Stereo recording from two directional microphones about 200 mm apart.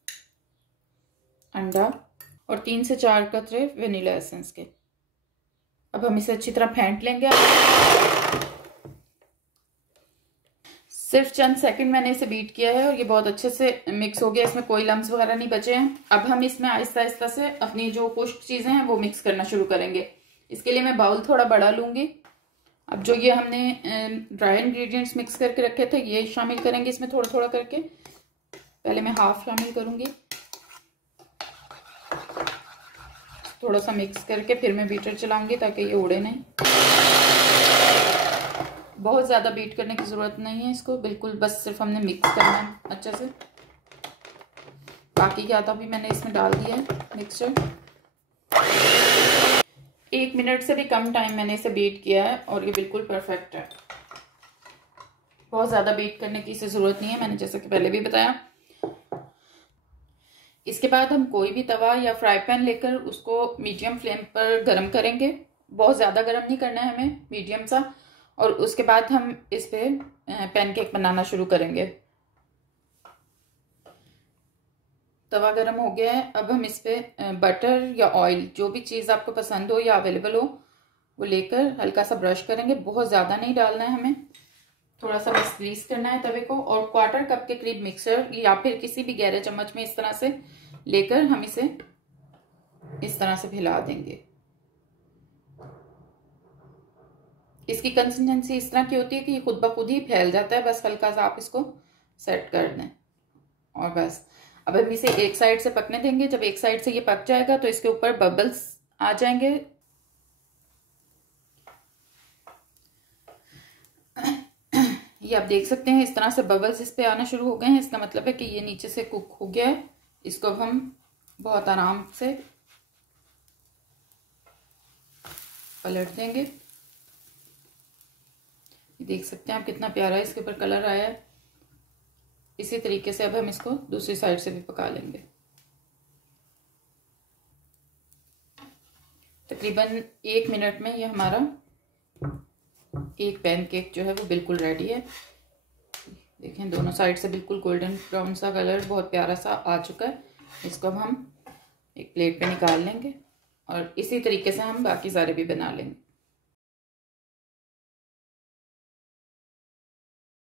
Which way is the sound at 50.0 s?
45° right (ahead or behind).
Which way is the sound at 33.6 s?
45° right (ahead or behind).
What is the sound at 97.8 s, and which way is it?
A woman's voice, 50° right (ahead or behind).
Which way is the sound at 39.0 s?
50° right (ahead or behind).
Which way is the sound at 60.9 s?
45° right (ahead or behind).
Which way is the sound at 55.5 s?
20° right (ahead or behind).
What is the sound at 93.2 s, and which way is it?
A woman's voice, 50° right (ahead or behind).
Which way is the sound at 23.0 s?
45° right (ahead or behind).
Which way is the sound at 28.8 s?
45° right (ahead or behind).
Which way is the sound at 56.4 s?
40° right (ahead or behind).